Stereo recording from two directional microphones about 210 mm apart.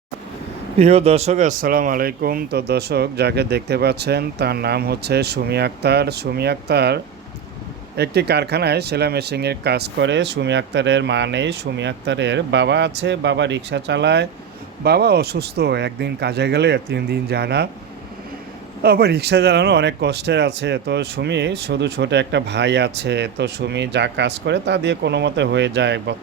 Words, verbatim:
প্রিয় দর্শক আসসালামু আলাইকুম। তো দর্শক যাকে দেখতে পাচ্ছেন তার নাম হচ্ছে সুমি আক্তার। সুমি আক্তার একটি কারখানায় সেলাই মেশিনের কাজ করে। সুমি আক্তারের মা নেই, সুমি আক্তারের বাবা আছে। বাবা রিক্সা চালায়, বাবা অসুস্থ, একদিন কাজে গেলে তিন দিন যায় না, আবার রিক্সা চালানো অনেক কষ্টের আছে। তো সুমি শুধু ছোট একটা ভাই আছে, তো সুমি যা কাজ করে তা দিয়ে কোনো মতে হয়ে যায়।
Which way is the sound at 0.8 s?
30° right (ahead or behind).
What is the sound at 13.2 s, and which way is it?
Speech, 55° right (ahead or behind).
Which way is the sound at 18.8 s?
50° right (ahead or behind).